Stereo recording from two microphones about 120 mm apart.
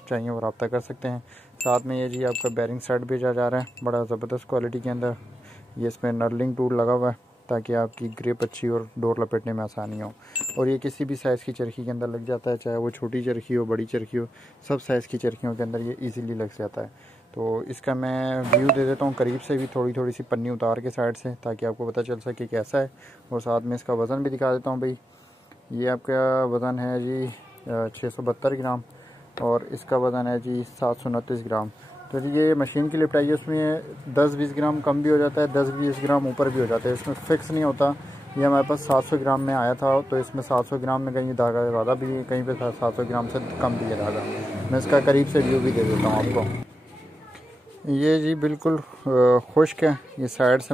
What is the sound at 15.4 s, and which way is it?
Speech, 25° left (ahead or behind).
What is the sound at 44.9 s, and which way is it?
Speech, 20° left (ahead or behind).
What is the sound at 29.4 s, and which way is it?
Speech, 20° left (ahead or behind).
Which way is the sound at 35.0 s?
20° left (ahead or behind).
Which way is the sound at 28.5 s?
30° left (ahead or behind).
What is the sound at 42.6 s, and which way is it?
Speech, 10° left (ahead or behind).